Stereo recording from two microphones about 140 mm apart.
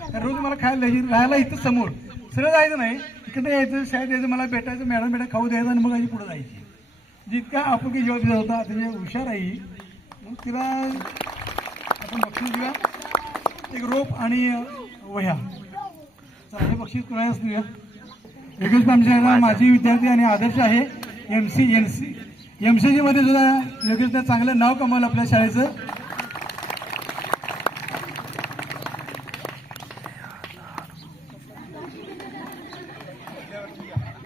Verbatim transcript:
रोज मला खायला राहायला इथं समोर सरळ जायचं नाही, इकडे यायचं शाळेत यायचं, मला भेटायचं, मॅडम बेटा खाऊ द्यायचं आणि मग आधी पुढे जायची. जितका आपुलकी जेव्हा दिला होता त्याची हुशार आहे. मग तिला आपण बक्षीस देऊया, एक रोप आणि वह्या. चांगले बक्षीस कोणालाच देऊया. योगेश आमच्या माजी विद्यार्थी आणि आदर्श आहे. M C N C M C जी मध्ये सुद्धा योगेशनं चांगलं नाव कमावलं आपल्या शाळेचं.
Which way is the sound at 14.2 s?
45° left (ahead or behind).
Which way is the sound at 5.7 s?
40° left (ahead or behind).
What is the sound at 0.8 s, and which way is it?
A man's voice, 45° left (ahead or behind).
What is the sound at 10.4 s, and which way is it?
A man's voice, 50° left (ahead or behind).